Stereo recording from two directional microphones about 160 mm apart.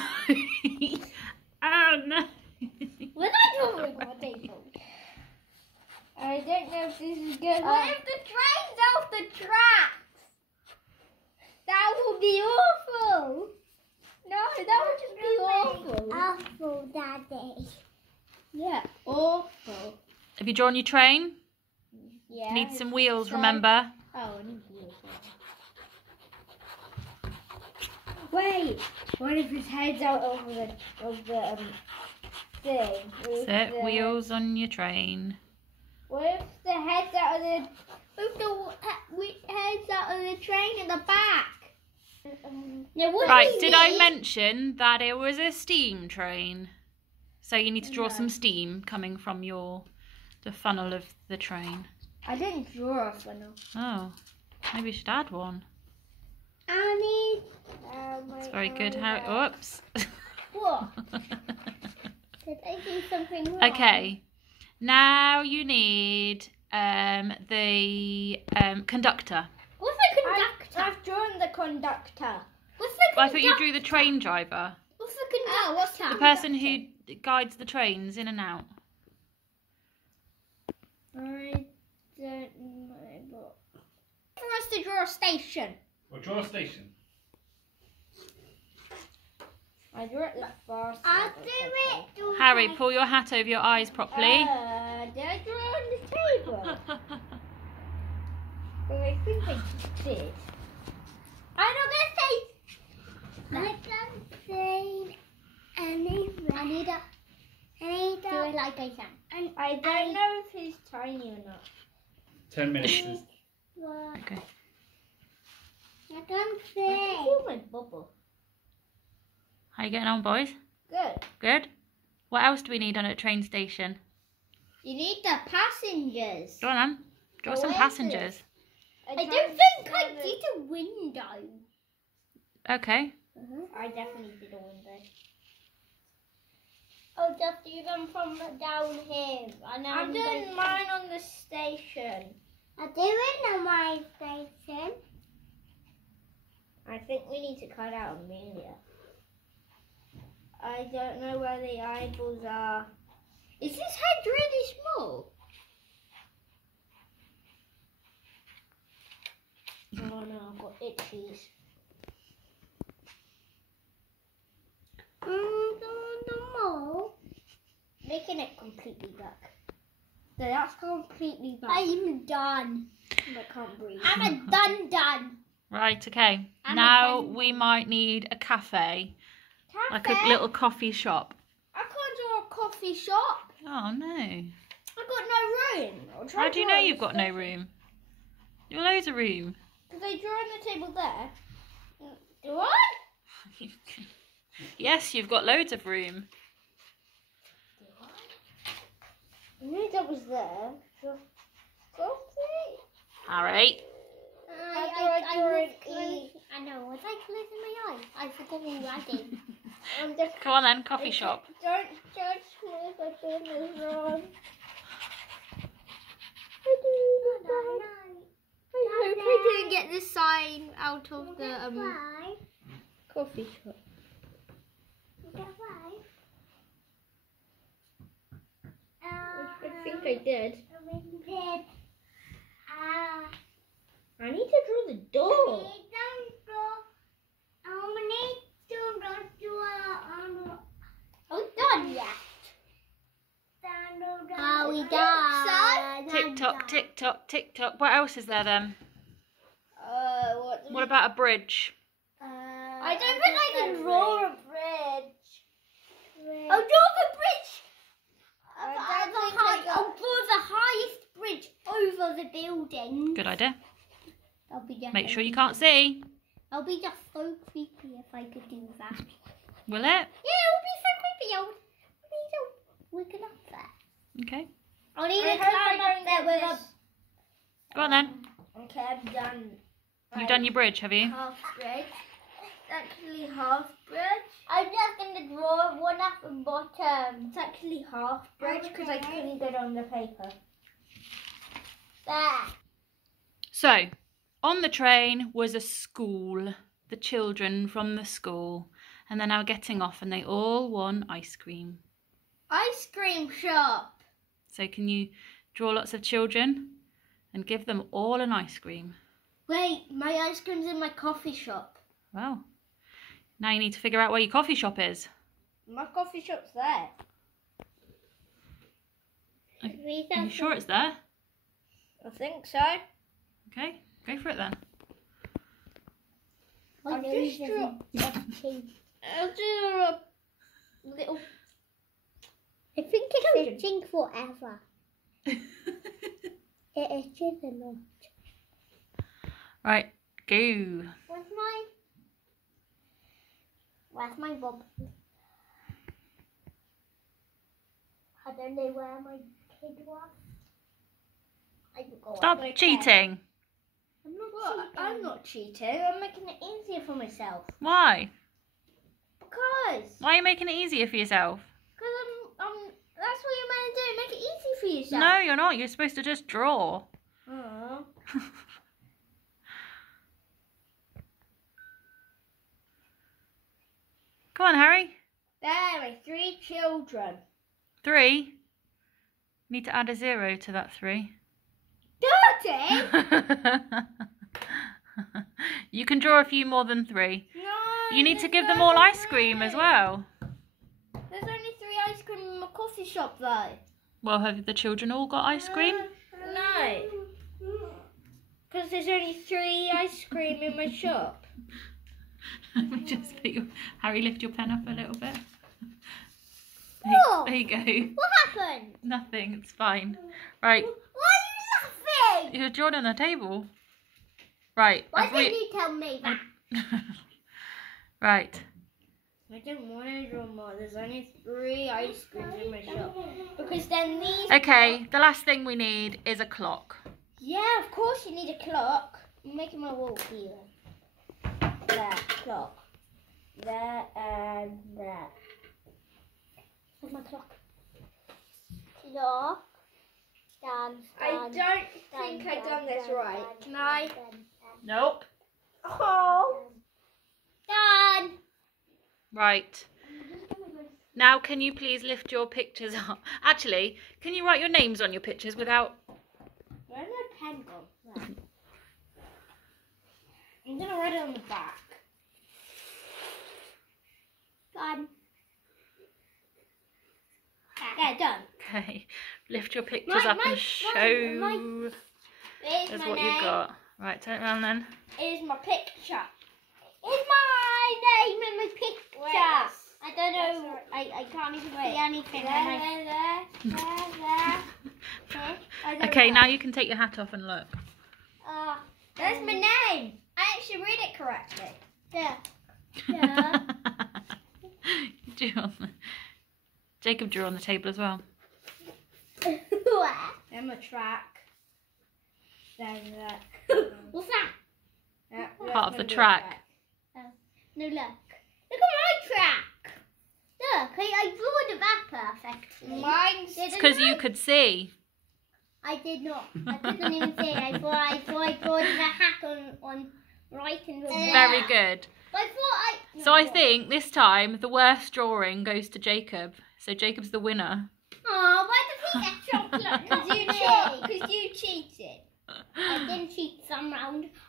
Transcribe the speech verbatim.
Oh no. We're not doing potato. I don't know if this is good. What if the train's off the tracks? That would be awful. No, that would just be awful. Awful, Daddy. Yeah, awful. Have you drawn your train? Yeah. Need some wheels, so, remember? Oh, I need wheels. Wait, what if his head's out over the, of the um, thing? Set the, wheels on your train. What if the head's out of the, what if the head's out of the train in the back? Um, yeah, right, did I mention that it was a steam train? So you need to draw no. some steam coming from your, the funnel of the train. I didn't draw a funnel. Oh, maybe you should add one. I need... Oh, it's very good. How? Oops. What? Did I do something wrong? Okay. Now you need um, the um, conductor. What's the conductor? I've, I've drawn the conductor. What's the conductor? I thought you drew the train driver. What's the conductor? Oh, what's the, the person who guides the trains in and out. I don't know. But... For us to draw a station. Well, draw a station. I drew it like fast. I'll do it. Do Harry, I... pull your hat over your eyes properly. Uh, did I draw on the table? Well, I think I did. I'm not going to say. I can't say anything. I need a. I need a. Do it like I can. And I don't I... know if he's tiny or not. Ten minutes. Is... Okay. I can't say. I can feel my bubble. How are you getting on, boys? Good. Good? What else do we need on a train station? You need the passengers. Go on, then. Draw some passengers. I, I don't think I did a window. Okay. Uh-huh. I definitely did a window. Oh, just even from down here. I know I'm, I'm doing going mine on the station. I'm doing on my station. I think we need to cut out Amelia. I don't know where the eyeballs are. Is this head really small? Oh no, I've got itchies. Mm, no. Making it completely black. So that's completely black. I'm done. I can't breathe. I'm a done done. Right, okay. I'm now we might need a cafe. Cafe? Like a little coffee shop. I can't draw a coffee shop. Oh no. I've got no room. How do you know you've got no room? You've got loads of room. Because I draw on the table there. Do I? Yes, you've got loads of room. Do I? I knew that was there. Coffee? Harry. I, I, I, I, I, I know, was I closing my eyes? I forgot already. um, just, Come on then, coffee I, shop. Don't judge me if I do this wrong. I do no, no, no. I hope I didn't get this sign out of the um, coffee shop. Uh, I think I did. Uh, I need to draw the door. Oh, done yet? Are we done? Tick tock, tick tock, tick tock. What else is there then? Uh, what? What about a bridge? Uh, I don't think I can draw a bridge. bridge. Oh, draw the bridge. Uh, uh, the high, I'll draw the highest bridge over the building. Good idea. I'll be just Make sure you can't see. I'll be just so creepy if I could do that. Will it? Yeah, it'll be so creepy. I'll need to wiggle up there. Okay. I'll need to climb up there with a... Go on then. Okay, I've done... You've done your bridge, have you? Half bridge. It's actually half bridge. I'm just going to draw one at the bottom. It's actually half bridge because okay. I couldn't get on the paper. There. So, on the train was a school. The children from the school. And they're now getting off and they all want ice cream. Ice cream shop. So can you draw lots of children and give them all an ice cream? Wait, my ice cream's in my coffee shop. Well, now you need to figure out where your coffee shop is. My coffee shop's there. Are, are you sure it's there? I think so. Okay, go for it then. I'll just draw... I'll do a little... I think it's fishing forever. It is a lot. Right, go. Where's my... Where's my bob? I don't know where my kid was. I go Stop cheating. I'm not, well, I'm not cheating. I'm making it easier for myself. Why? Because. Why are you making it easier for yourself? Because I'm, I'm, that's what you're meant to do. Make it easy for yourself. No, you're not. You're supposed to just draw. Oh. Come on, Harry. There are three children. Three? Need to add a zero to that three. Dirty? You can draw a few more than three. No, you need to give them all ice cream as well. There's only three ice cream in my coffee shop though. Well, have the children all got ice cream? No. Because there's only three ice cream in my shop. Let me just put your... Harry, lift your pen up a little bit. There, there you go. What happened? Nothing, it's fine. Right. Why are you laughing? You're drawing on the table. Right. Why didn't we... you tell me that? Right. I don't want to draw more. There's only three ice creams in my shop. Because then these... Okay, the last thing we need is a clock. Yeah, of course you need a clock. I'm making my wall here. There, clock. There and there. Where's my clock? Clock. Stand, stand, I don't stand, think stand, I've done this stand, right. Stand, Can I? Stand, stand. Nope. Oh. Done. Right. Now can you please lift your pictures up? Actually, can you write your names on your pictures without... Where's my pen gone? I'm going to write it on the back. Done. Yeah, done. Okay, lift your pictures my, up my, and show my, my, us what name. You've got. Right, turn it around then. Here's my picture. Here's my name and my picture. Wait, I don't know. I, I can't even Wait. see anything. There, there, there, there, there. Okay, okay now you can take your hat off and look. Uh, There's um, my name. I actually read it correctly. Yeah. Yeah. You drew on the... Jacob drew on the table as well. And my track. There's that. What's that? Yeah, part of the track. track. Oh. No, look. Look at my track. Look, I, I drew the back perfectly. Mine's it's because you could see. I did not. I couldn't even see. I thought I thought I drew the hat on on right and left. Very good. I thought I. No, so I what? think this time the worst drawing goes to Jacob. So Jacob's the winner. Oh, why did he get chocolate? Because you, che you cheated. I didn't cheat some round.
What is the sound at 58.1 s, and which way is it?
A woman's voice, 25° left (ahead or behind).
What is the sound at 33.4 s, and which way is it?
A woman's voice, 5° right (ahead or behind).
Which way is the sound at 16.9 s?
15° left (ahead or behind).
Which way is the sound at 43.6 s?
Centre (ahead or behind).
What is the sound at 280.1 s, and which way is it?
A woman's voice, centre (ahead or behind).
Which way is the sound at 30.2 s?
40° left (ahead or behind).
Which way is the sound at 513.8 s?
15° right (ahead or behind).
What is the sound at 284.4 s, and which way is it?
A child's voice, 15° right (ahead or behind).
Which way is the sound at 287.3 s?
15° left (ahead or behind).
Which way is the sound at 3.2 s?
35° right (ahead or behind).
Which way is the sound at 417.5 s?
Centre (ahead or behind).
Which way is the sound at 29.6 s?
15° left (ahead or behind).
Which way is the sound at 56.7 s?
45° left (ahead or behind).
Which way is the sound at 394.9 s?
10° right (ahead or behind).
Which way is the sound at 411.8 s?
10° right (ahead or behind).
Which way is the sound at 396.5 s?
45° left (ahead or behind).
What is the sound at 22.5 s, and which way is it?
Speech, 5° right (ahead or behind).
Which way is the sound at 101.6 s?
15° right (ahead or behind).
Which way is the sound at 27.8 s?
35° left (ahead or behind).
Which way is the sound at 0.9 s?
5° left (ahead or behind).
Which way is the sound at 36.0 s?
20° left (ahead or behind).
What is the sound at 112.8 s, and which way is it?
A child's voice, 10° left (ahead or behind).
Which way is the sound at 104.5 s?
55° left (ahead or behind).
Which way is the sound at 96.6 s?
Centre (ahead or behind).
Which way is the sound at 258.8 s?
10° right (ahead or behind).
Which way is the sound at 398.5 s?
70° left (ahead or behind).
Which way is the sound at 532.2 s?
5° right (ahead or behind).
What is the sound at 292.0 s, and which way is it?
A child's voice, 10° right (ahead or behind).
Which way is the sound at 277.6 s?
Centre (ahead or behind).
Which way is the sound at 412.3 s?
Centre (ahead or behind).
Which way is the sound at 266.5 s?
15° right (ahead or behind).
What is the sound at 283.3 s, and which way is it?
A woman's voice, 10° left (ahead or behind).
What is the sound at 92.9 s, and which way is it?
A woman's voice, centre (ahead or behind).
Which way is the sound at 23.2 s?
5° right (ahead or behind).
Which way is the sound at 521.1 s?
5° right (ahead or behind).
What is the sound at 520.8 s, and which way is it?
A child's voice, 20° left (ahead or behind).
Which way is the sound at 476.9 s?
10° right (ahead or behind).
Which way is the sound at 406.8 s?
5° left (ahead or behind).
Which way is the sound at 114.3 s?
5° right (ahead or behind).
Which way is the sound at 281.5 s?
60° left (ahead or behind).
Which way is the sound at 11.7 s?
25° left (ahead or behind).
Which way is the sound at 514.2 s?
Centre (ahead or behind).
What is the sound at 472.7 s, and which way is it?
A child's voice, 10° left (ahead or behind).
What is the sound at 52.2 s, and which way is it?
A woman's voice, 20° left (ahead or behind).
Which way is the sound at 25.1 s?
30° left (ahead or behind).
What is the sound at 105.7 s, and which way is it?
Child singing, 50° left (ahead or behind).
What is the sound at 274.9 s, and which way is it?
A woman's voice, 15° right (ahead or behind).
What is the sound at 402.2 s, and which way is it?
A child's voice, 5° right (ahead or behind).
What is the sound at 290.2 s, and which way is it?
A child's voice, 35° left (ahead or behind).